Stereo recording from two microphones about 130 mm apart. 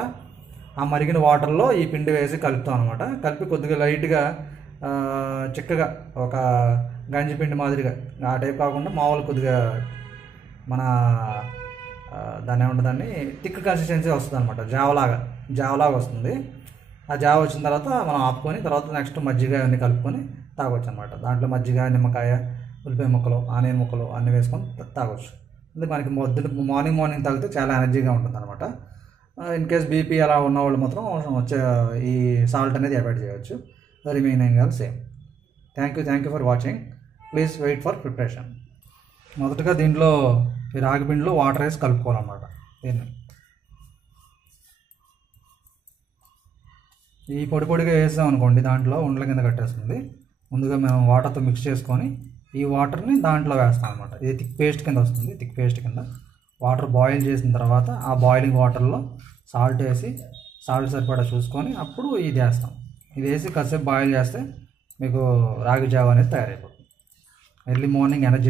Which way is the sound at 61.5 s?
10° right (ahead or behind).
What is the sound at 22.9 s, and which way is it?
A man's voice, centre (ahead or behind).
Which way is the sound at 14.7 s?
Centre (ahead or behind).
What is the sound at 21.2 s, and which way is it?
A man's voice, centre (ahead or behind).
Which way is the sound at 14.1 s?
15° right (ahead or behind).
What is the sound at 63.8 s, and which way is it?
Speech, 5° right (ahead or behind).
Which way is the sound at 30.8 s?
20° right (ahead or behind).